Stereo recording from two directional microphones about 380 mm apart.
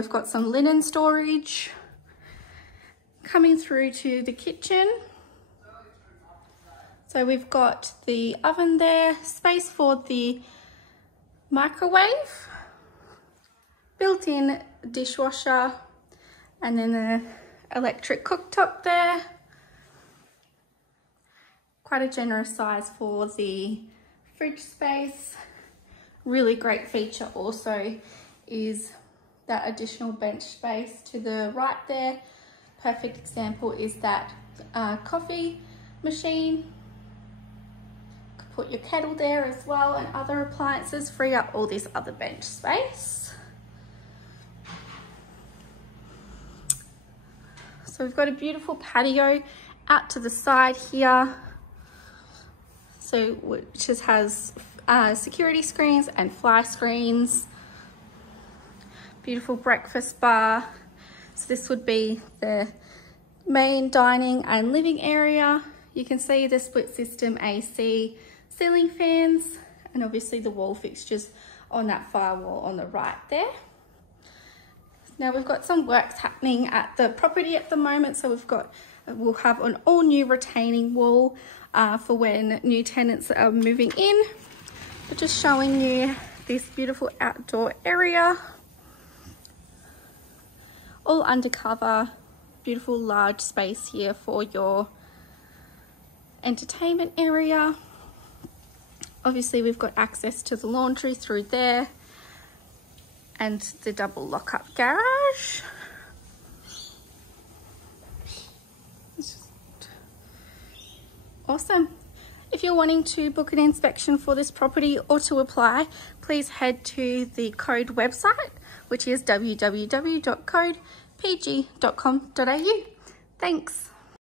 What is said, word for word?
We've got some linen storage coming through to the kitchen. So we've got the oven there, space for the microwave, built-in dishwasher, and then the electric cooktop there. Quite a generous size for the fridge space. Really great feature also is that additional bench space to the right there. Perfect example is that uh, coffee machine. Could put your kettle there as well and other appliances, free up all this other bench space. So we've got a beautiful patio out to the side here. So which just has uh, security screens and fly screens. Beautiful breakfast bar. So this would be the main dining and living area. You can see the split system A C, ceiling fans, and obviously the wall fixtures on that far wall on the right there. Now we've got some works happening at the property at the moment. So we've got, we'll have an all new retaining wall uh, for when new tenants are moving in. But just showing you this beautiful outdoor area. All undercover, beautiful large space here for your entertainment area. Obviously we've got access to the laundry through there and the double lock-up garage. Awesome. If you're wanting to book an inspection for this property or to apply, please head to the Code website, which is w w w dot code p g dot com dot a u. Thanks.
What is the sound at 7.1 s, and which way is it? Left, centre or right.
A woman's voice, centre.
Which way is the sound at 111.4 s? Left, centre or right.
Centre.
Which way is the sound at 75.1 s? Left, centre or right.
Centre.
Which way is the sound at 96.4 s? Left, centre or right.
Centre.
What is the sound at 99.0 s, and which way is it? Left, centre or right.
A woman's voice, centre.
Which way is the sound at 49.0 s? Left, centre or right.
Centre.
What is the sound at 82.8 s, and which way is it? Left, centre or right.
Speech, left.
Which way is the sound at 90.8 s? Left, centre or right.
Centre.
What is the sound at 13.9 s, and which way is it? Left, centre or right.
A woman's voice, centre.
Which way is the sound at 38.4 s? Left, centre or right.
Centre.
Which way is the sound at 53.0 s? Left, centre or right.
Centre.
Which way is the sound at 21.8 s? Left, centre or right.
Centre.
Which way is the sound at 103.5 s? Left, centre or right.
Centre.